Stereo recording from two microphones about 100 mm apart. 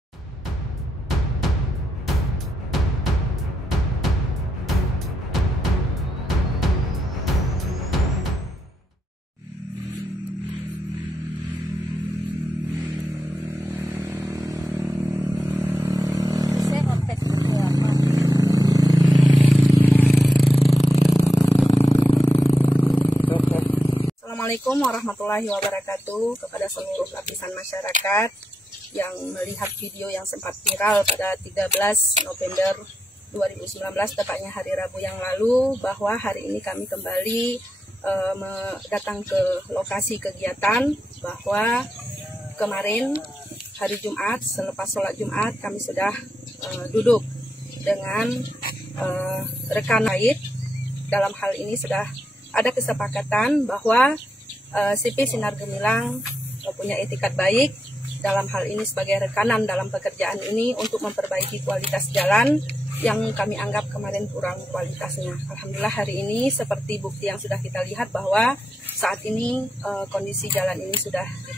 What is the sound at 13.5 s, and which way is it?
Vehicle, 20° right (ahead or behind).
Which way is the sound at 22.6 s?
15° left (ahead or behind).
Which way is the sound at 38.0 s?
20° left (ahead or behind).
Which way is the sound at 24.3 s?
20° left (ahead or behind).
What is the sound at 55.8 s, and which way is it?
Speech, 5° left (ahead or behind).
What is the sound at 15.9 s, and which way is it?
Vehicle, 35° right (ahead or behind).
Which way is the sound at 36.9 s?
5° left (ahead or behind).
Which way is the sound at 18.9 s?
Centre (ahead or behind).